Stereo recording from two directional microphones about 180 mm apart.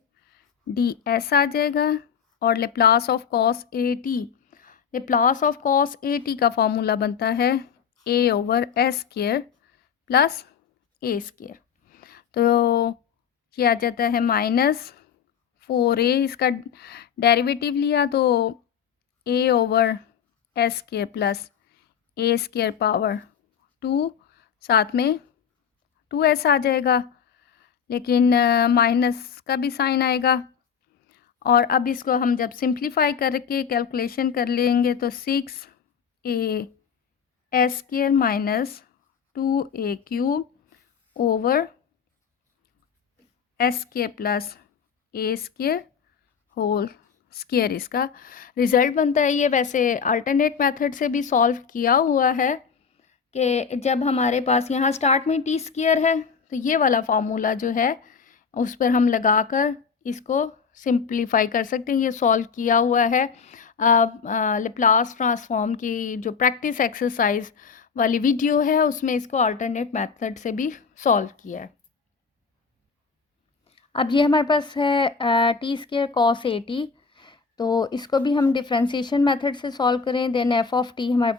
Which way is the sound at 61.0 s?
50° left (ahead or behind).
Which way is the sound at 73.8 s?
30° left (ahead or behind).